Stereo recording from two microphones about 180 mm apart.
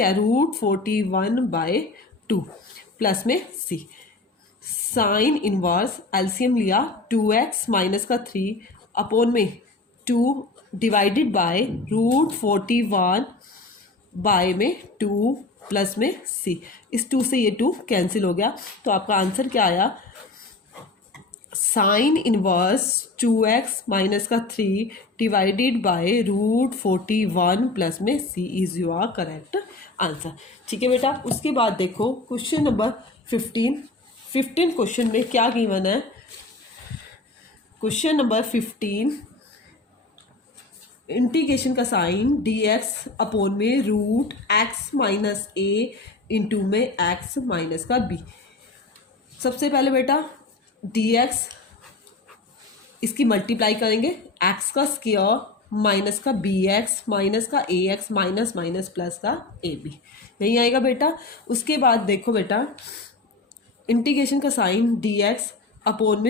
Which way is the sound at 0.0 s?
55° left (ahead or behind).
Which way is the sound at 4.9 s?
50° left (ahead or behind).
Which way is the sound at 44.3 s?
65° left (ahead or behind).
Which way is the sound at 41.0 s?
65° left (ahead or behind).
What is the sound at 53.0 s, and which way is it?
A woman's voice, 60° left (ahead or behind).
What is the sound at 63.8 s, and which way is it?
A woman's voice, 65° left (ahead or behind).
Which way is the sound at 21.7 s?
50° left (ahead or behind).